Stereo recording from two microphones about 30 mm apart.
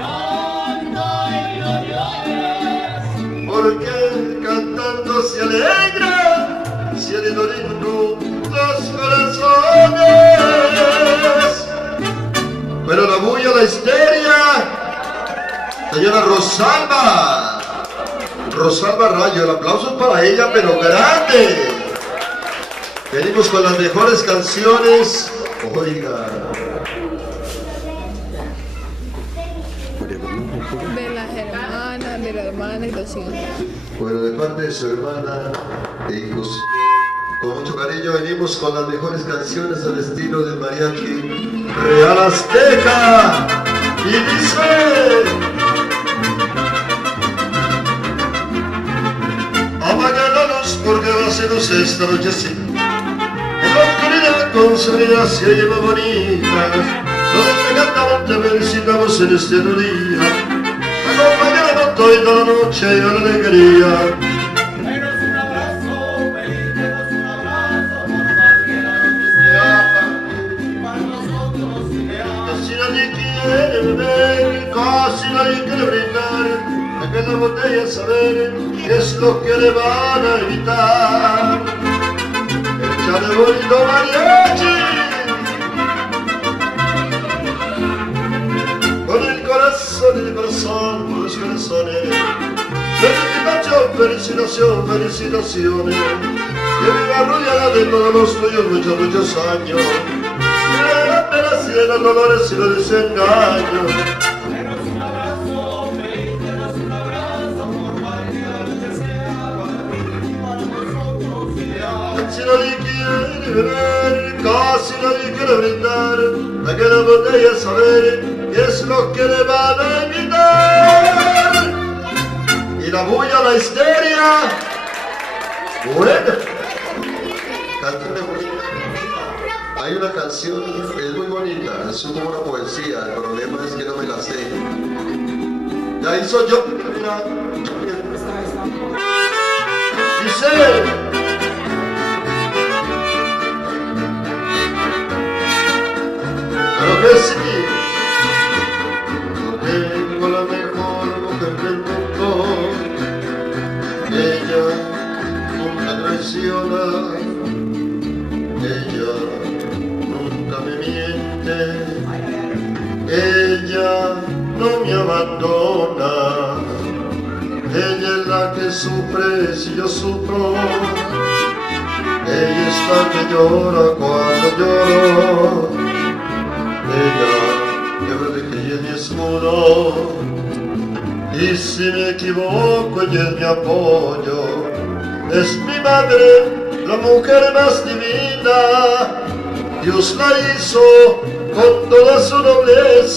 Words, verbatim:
Porque cantando se alegra, siendo lindo los corazones. Pero la bulla, la histeria, señora Rosalba, Rosalba Rayo, el aplauso es para ella, pero grande. Venimos con las mejores canciones. Oiga. De las hermanas, de la hermana y los hijos. Bueno, de parte de su hermana e hijos, con mucho cariño venimos con las mejores canciones al estilo del mariachi Real Azteca. Y dice: apaga la luz porque va a ser esta noche sí. En la oscuridad con seguridad se lleva bonitas. Todos te cantamos, te felicitamos en este día. Acompañaremos toda la noche y la alegría. Menos un abrazo, pedimos un abrazo, por más que la noche sea para nosotros sea. Casi nadie quiere beber, casi nadie quiere brindar. De que la botella saber qué es lo que le van a evitar. Échale bonito mariachi. Con el corazón y el corazón, por los corazones. Felicitación, felicitación, felicitaciones. Que viva arrullada de todos los tuyos muchos, muchos años. Y de las penas y de los dolores y los desengaños. Menos un abrazo, menos un abrazo, por cualquiera que sea para mí y para nosotros sea. Casi nadie quiere beber, casi nadie quiere brindar. La que la botella saber qué es lo que le van a evitar. Y la bulla, la histeria. Bueno, cántame bonita. Hay una canción, es muy bonita, es como una poesía. El problema es que no me la sé. Ya hizo yo. Mira. Dice: claro que sí. Tengo la mejor mujer del mundo. Ella nunca traiciona. Ella nunca me miente. Ella no me abandona. Ella es la que sufre si yo sufro. Ella es la que llora cuando lloro. Ella que protege en mi escudo. Y si me equivoco ella es mi apoyo. Es mi madre, la mujer más divina. Dios la hizo con toda su nobleza.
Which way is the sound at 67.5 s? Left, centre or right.
Centre.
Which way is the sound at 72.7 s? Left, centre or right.
Centre.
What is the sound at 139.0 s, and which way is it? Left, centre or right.
Music, centre.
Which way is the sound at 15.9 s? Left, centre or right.
Centre.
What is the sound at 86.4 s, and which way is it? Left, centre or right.
Music, centre.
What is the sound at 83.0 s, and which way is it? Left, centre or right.
Music, centre.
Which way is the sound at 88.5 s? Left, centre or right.
Centre.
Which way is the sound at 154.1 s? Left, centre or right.
Centre.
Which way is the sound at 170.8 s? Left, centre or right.
Centre.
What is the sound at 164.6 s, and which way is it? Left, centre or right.
Music, centre.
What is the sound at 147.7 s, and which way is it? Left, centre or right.
Music, centre.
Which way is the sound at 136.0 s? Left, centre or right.
Centre.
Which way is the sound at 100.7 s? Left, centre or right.
Centre.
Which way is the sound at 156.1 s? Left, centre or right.
Centre.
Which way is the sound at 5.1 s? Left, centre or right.
Centre.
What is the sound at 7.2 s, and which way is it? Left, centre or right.
Music, centre.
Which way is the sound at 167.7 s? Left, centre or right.
Centre.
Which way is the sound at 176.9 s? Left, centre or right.
Centre.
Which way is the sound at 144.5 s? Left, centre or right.
Centre.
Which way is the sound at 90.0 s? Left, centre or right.
Centre.